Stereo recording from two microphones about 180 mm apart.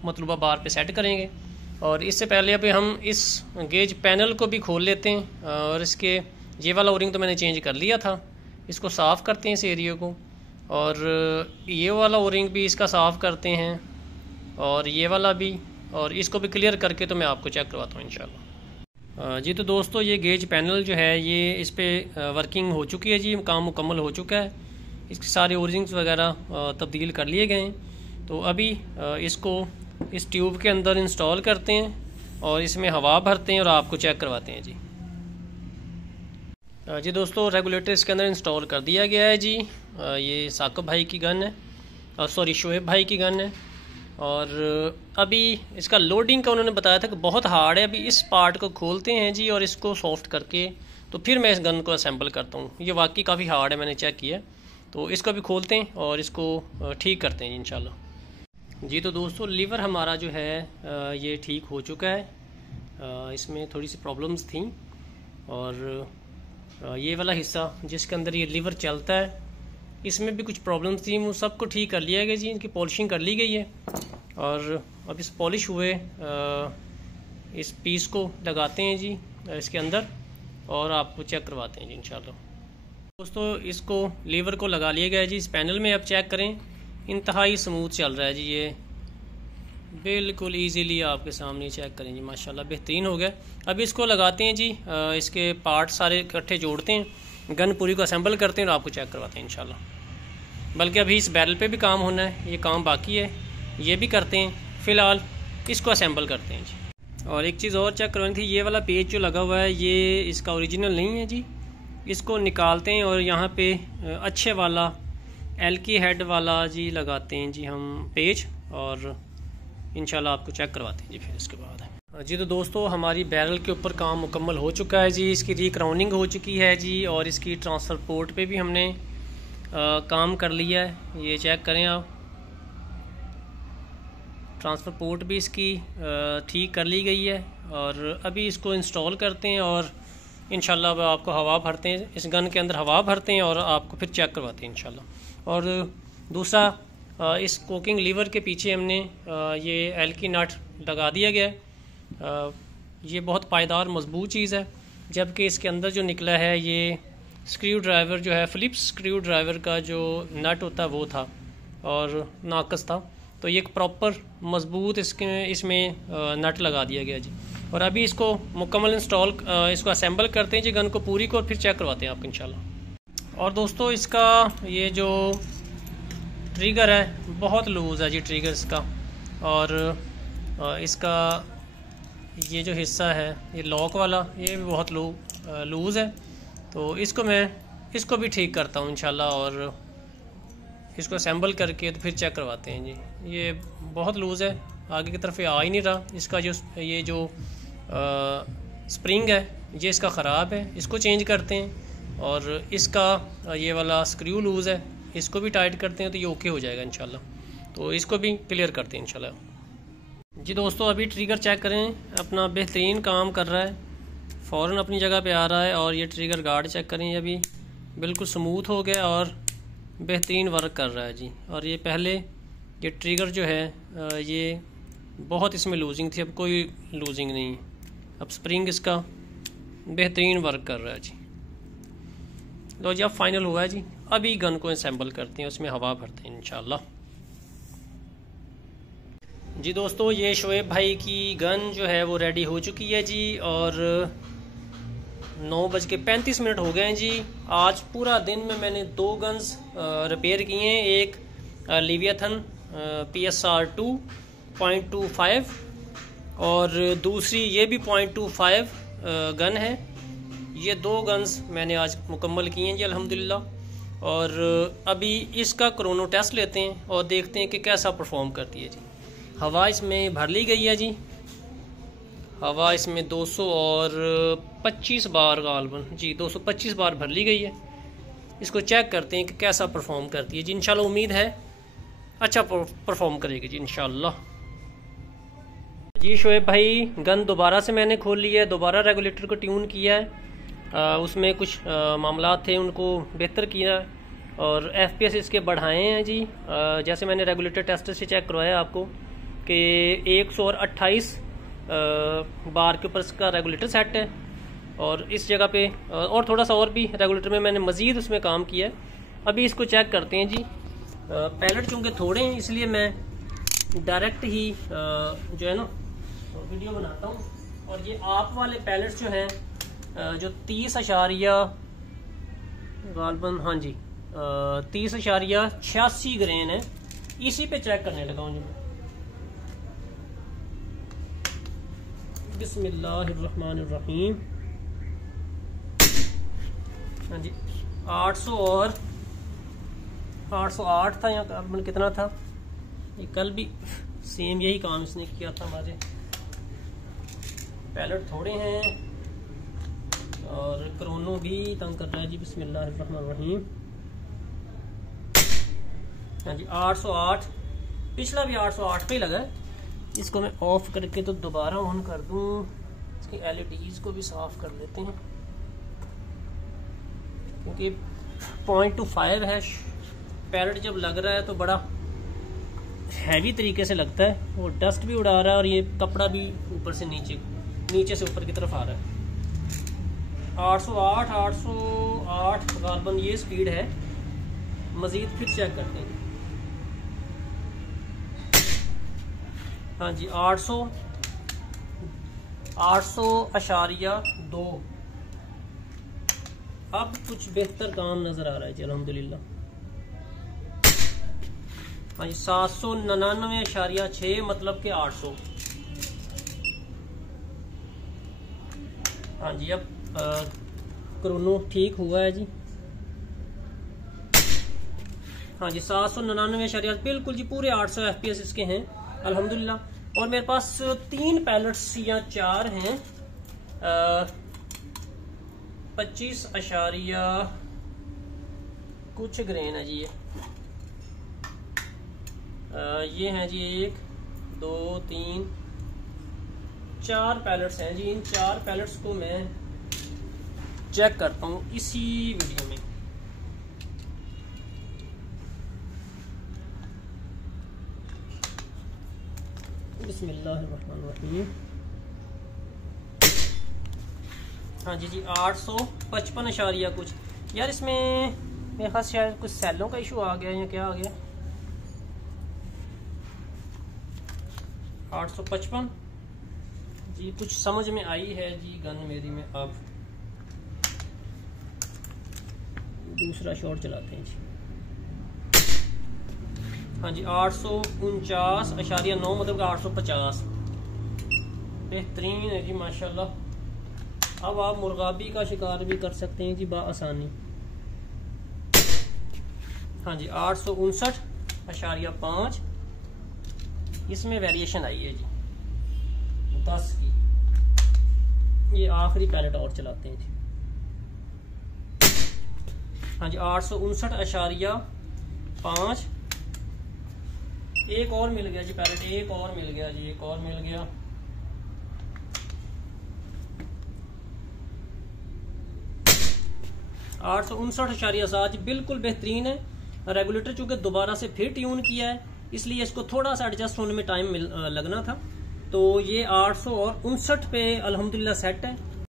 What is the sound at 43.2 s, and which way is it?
Speech, 20° left (ahead or behind).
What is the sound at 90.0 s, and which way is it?
Speech, centre (ahead or behind).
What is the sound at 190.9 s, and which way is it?
Speech, 5° right (ahead or behind).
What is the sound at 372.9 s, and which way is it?
Speech, 55° left (ahead or behind).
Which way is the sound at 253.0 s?
Centre (ahead or behind).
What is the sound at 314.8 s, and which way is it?
Speech, 15° left (ahead or behind).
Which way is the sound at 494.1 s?
30° right (ahead or behind).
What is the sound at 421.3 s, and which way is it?
Speech, 35° right (ahead or behind).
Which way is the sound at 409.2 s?
5° right (ahead or behind).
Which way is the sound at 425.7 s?
35° right (ahead or behind).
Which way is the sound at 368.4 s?
15° left (ahead or behind).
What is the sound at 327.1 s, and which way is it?
Speech, 25° right (ahead or behind).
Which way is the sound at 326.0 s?
40° right (ahead or behind).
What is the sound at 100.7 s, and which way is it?
A man's voice, 5° left (ahead or behind).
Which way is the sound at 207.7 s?
Centre (ahead or behind).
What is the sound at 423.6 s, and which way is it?
Speech, 35° right (ahead or behind).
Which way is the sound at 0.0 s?
Centre (ahead or behind).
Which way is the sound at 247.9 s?
20° left (ahead or behind).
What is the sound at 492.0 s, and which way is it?
Speech, 30° right (ahead or behind).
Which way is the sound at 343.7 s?
55° left (ahead or behind).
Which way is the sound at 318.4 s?
15° right (ahead or behind).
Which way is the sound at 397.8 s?
40° left (ahead or behind).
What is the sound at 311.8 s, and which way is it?
Speech, 10° right (ahead or behind).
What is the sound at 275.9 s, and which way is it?
Speech, 5° left (ahead or behind).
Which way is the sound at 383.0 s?
Centre (ahead or behind).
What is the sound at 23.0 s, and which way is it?
Speech, 5° left (ahead or behind).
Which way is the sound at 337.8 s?
5° left (ahead or behind).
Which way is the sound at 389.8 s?
5° left (ahead or behind).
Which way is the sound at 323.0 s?
5° left (ahead or behind).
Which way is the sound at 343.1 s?
30° left (ahead or behind).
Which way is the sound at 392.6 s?
25° right (ahead or behind).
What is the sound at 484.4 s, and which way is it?
Speech, centre (ahead or behind).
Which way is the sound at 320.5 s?
25° right (ahead or behind).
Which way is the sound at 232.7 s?
5° left (ahead or behind).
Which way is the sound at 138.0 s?
10° left (ahead or behind).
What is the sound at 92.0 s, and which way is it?
A man's voice, 5° right (ahead or behind).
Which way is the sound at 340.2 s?
5° right (ahead or behind).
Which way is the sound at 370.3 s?
5° left (ahead or behind).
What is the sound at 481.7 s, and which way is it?
Speech, 20° right (ahead or behind).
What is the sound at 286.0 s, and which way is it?
Speech, 15° left (ahead or behind).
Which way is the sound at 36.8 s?
10° left (ahead or behind).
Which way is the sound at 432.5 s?
35° right (ahead or behind).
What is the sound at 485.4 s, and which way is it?
Speech, 20° left (ahead or behind).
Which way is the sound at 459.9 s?
5° right (ahead or behind).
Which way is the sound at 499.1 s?
30° left (ahead or behind).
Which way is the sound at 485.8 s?
40° left (ahead or behind).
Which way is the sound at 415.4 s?
5° left (ahead or behind).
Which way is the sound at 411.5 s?
35° left (ahead or behind).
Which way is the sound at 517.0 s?
5° left (ahead or behind).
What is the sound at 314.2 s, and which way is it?
Speech, centre (ahead or behind).